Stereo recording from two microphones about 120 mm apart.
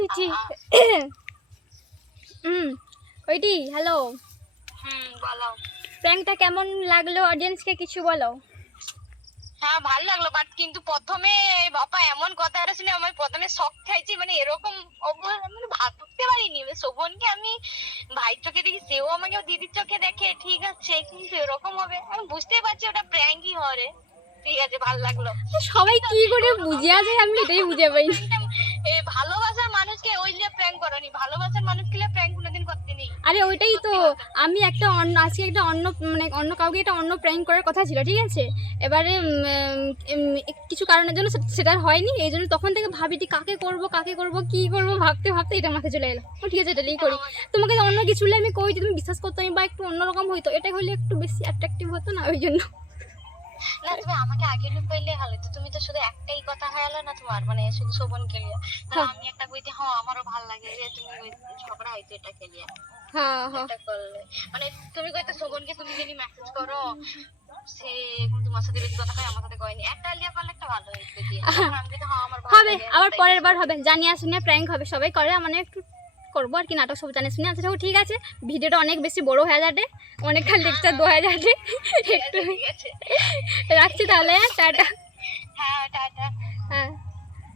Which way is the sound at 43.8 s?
50° right (ahead or behind).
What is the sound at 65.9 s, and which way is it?
A woman's voice, 50° right (ahead or behind).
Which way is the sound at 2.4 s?
45° right (ahead or behind).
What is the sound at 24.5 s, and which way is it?
A woman's voice, 55° right (ahead or behind).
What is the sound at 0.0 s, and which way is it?
Speech, 45° right (ahead or behind).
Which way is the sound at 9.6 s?
55° right (ahead or behind).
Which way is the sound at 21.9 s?
50° right (ahead or behind).